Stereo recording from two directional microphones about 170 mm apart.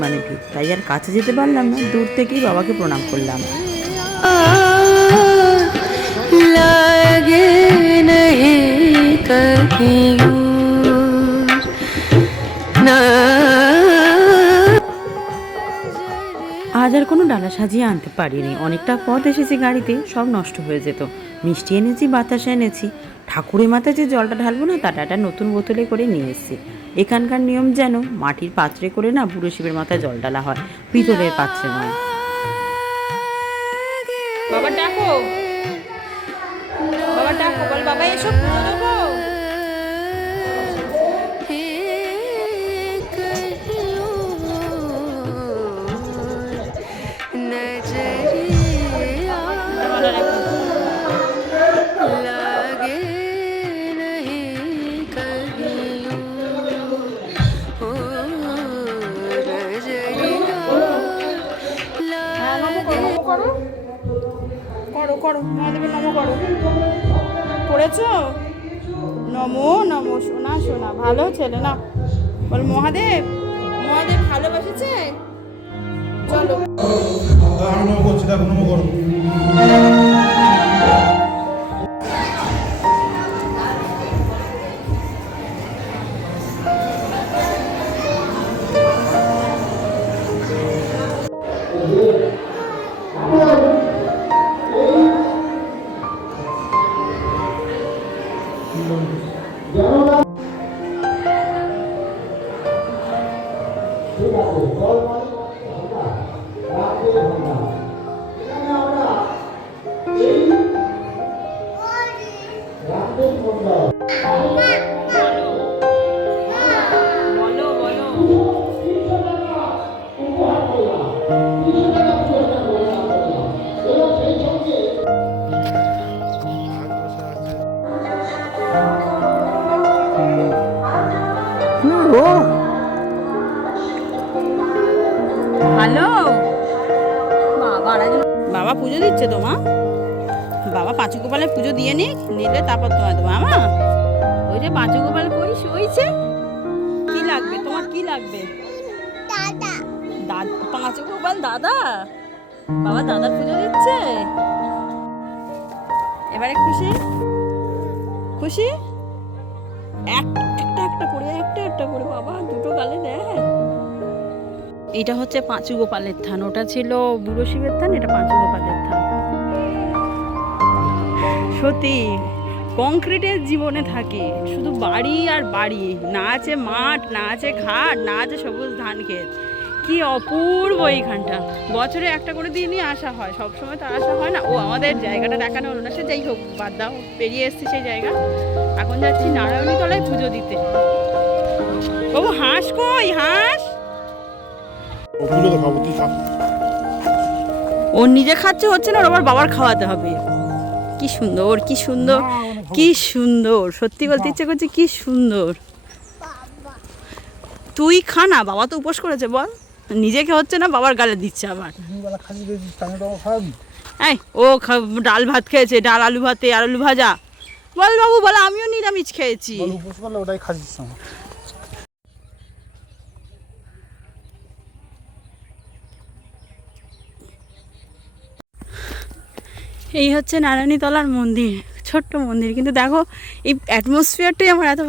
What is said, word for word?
মানে কি, তাই আর কাছে যেতে পারলাম না, দূর থেকেই বাবাকে প্রণাম করলাম। লাগে नहीं कहीं ना। আজ আর কোনো ডালা সাজিয়ে আনতে পারিনি, অনেকটা পথ এসেছি গাড়িতে, সব নষ্ট হয়ে যেত। মিষ্টি এনেছি, বাতাসা এনেছি, ঠাকুরের মাথায় যে জলটা ঢালবো না তাটা একটা নতুন বোতলে করে নিয়ে এসেছি। এখানকার নিয়ম যেন মাটির পাত্রে করে না বুড়ো শিবের মাথায় জল ঢালা হয়, পিতলের পাত্রে নয়। বাবা ডাকো, বাবা ডাকো, বল বাবা এসো পুজো দেবো। করো করো মহাদেবের নমো করো, করেছো? নমো নমো, শোনা শোনা, ভালো ছেলে না, বল মহাদেব, মহাদেব ভালোবাসেছে। চলো নমো করো। হ্যালো বাবা, বাবা পুজো দিচ্ছে তো মা, বাবা পাঁচু গোপালের পুজো দিয়ে নিক, নিলে তারপর তোমার দেবো। মা ওই যে পাঁচু গোপাল কই শুয়েছে, কি লাগবে তোমার, কি লাগবে? দাদা, দাদা পাঁচু গোপাল দাদা, বাবা দাদা পুজো দিচ্ছে। এবারে খুশি খুশি, একটা একটা করে একটা একটা করে বাবা দুটো গালে দেয়। এটা হচ্ছে পাঁচু গোপালের থান, ওটা ছিল বুড়ো শিবের থান, এটা পাঁচু গোপালের থান। সত্যি কংক্রিটের জীবনে থাকে, শুধু বাড়ি আর বাড়ি, না আছে মাঠ, না আছে ঘাট, না আছে সবুজ ধান ক্ষেত। কি অপূর্ব এইখানটা, বছরে একটা করে দিনই আসা হয়, সবসময় তো আসা হয় না। ও আমাদের জায়গাটা দেখানো হলো না, সে যাই হোক বাদ দাও, পেরিয়ে এসছি সেই জায়গা। এখন যাচ্ছি নারায়ণী তলায় পুজো দিতে। বাবু হাঁস কই, হাঁস? ও নিজে খাচ্ছে হচ্ছে না, আমার বাবার খাওয়াতে হবে। কি সুন্দর, কি সুন্দর, কি সুন্দর, সত্যি বলতে ইচ্ছে করছে, কি সুন্দর। তুই খা না, বাবা তো উপোস করেছে, বল নিজেকে হচ্ছে না, বাবার গালে দিচ্ছে আবার। এই ও ডাল ভাত খেয়েছে, ডাল আলু ভাতে আর আলু ভাজা। বল বাবু বল আমিও নিরামিষ খেয়েছি। ওটাই খাচ্ছিস। এই হচ্ছে নারায়ণী তলার মন্দির, ছোট্ট মন্দির, কিন্তু দেখো এই অ্যাটমসফিয়ারটাই আমার এত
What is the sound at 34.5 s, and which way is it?
Music, centre (ahead or behind).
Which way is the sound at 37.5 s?
Centre (ahead or behind).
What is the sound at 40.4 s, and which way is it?
Music, centre (ahead or behind).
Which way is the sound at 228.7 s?
Centre (ahead or behind).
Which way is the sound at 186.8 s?
5° left (ahead or behind).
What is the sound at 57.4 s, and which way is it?
Music, centre (ahead or behind).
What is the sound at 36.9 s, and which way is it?
Music, centre (ahead or behind).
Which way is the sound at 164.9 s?
5° right (ahead or behind).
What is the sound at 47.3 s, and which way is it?
Music, centre (ahead or behind).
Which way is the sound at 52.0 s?
Centre (ahead or behind).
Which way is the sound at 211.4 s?
5° right (ahead or behind).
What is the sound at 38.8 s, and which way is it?
Music, centre (ahead or behind).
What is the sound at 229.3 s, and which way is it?
Speech, 5° left (ahead or behind).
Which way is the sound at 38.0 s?
15° right (ahead or behind).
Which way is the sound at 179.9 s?
10° left (ahead or behind).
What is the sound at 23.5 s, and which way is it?
A woman's voice, 20° right (ahead or behind).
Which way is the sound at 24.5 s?
Centre (ahead or behind).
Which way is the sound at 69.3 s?
30° left (ahead or behind).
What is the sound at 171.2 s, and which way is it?
Speech, 15° left (ahead or behind).